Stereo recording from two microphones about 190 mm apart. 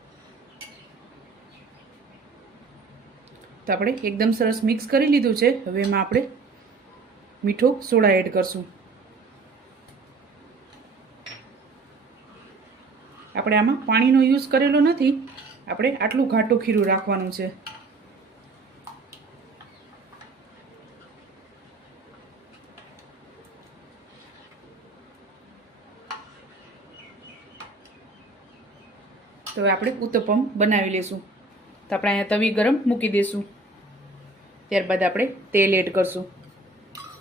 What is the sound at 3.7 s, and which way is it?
Speech, 50° right (ahead or behind).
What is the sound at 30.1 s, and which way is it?
Speech, 40° right (ahead or behind).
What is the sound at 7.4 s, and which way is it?
Speech, 50° right (ahead or behind).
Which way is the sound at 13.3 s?
60° right (ahead or behind).